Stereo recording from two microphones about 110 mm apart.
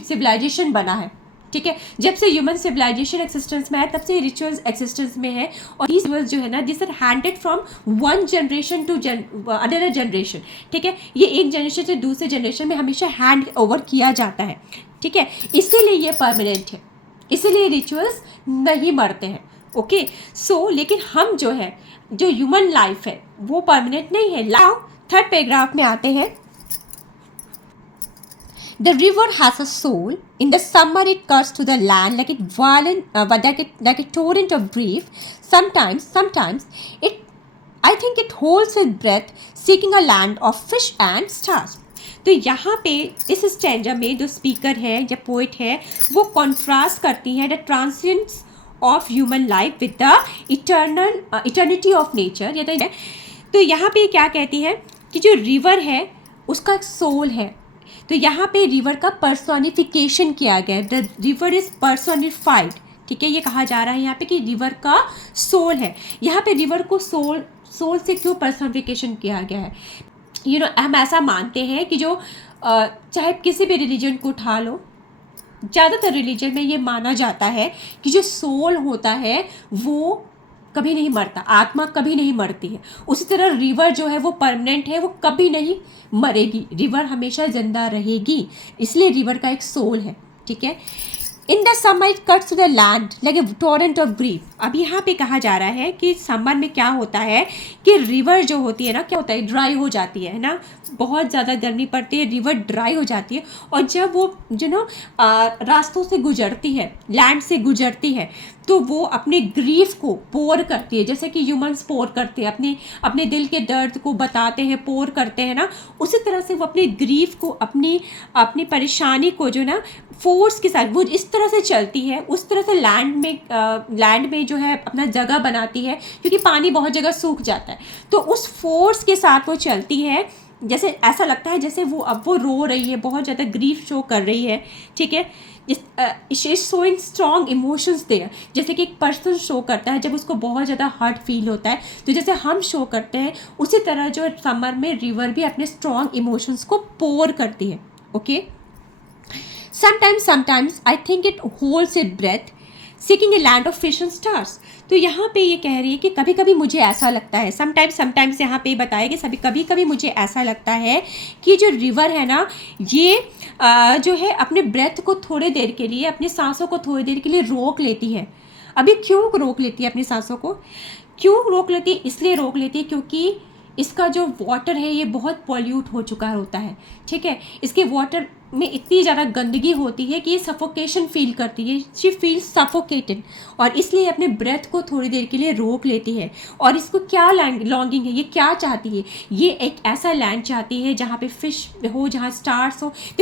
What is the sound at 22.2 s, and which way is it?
A woman's voice, 50° left (ahead or behind).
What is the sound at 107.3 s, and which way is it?
A woman's voice, 60° left (ahead or behind).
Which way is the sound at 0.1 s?
45° left (ahead or behind).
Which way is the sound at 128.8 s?
50° left (ahead or behind).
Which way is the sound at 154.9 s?
75° left (ahead or behind).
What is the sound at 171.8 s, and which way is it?
Speech, 50° left (ahead or behind).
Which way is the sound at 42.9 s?
50° left (ahead or behind).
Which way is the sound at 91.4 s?
40° left (ahead or behind).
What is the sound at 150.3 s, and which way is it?
Speech, 45° left (ahead or behind).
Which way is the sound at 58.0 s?
55° left (ahead or behind).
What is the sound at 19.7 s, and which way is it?
A woman's voice, 60° left (ahead or behind).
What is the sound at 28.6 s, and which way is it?
A woman's voice, 35° left (ahead or behind).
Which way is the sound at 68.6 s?
65° left (ahead or behind).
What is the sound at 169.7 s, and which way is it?
A woman's voice, 55° left (ahead or behind).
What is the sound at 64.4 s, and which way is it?
Speech, 50° left (ahead or behind).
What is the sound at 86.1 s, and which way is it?
A woman's voice, 45° left (ahead or behind).